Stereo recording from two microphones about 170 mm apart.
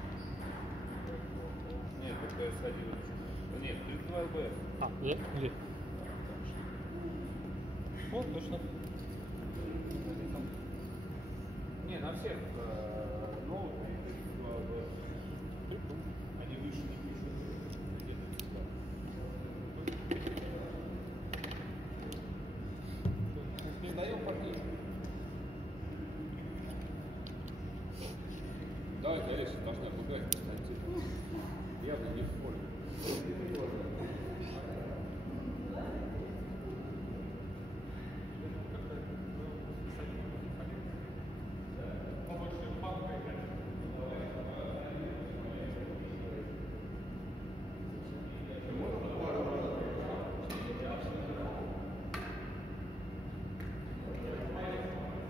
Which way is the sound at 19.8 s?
45° right (ahead or behind).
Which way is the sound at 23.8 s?
35° right (ahead or behind).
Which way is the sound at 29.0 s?
35° right (ahead or behind).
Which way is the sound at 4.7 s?
50° right (ahead or behind).